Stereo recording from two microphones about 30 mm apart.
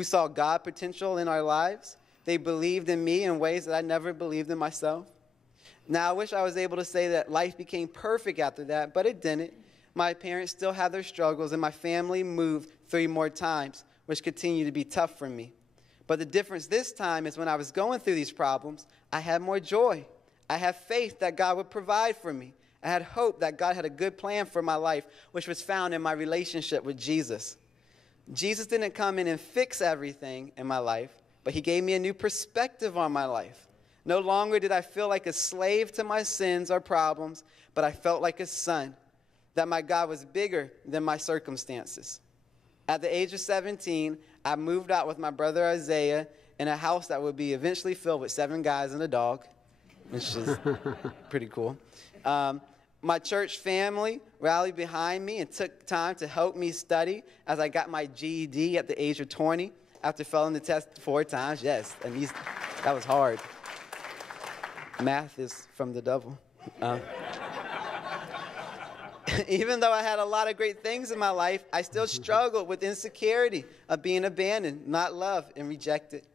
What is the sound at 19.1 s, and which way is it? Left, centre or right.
A man's voice, right.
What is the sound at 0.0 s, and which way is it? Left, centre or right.
A man's voice, centre.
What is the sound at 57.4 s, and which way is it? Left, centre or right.
A man's voice, right.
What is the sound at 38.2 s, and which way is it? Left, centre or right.
A man's voice, centre.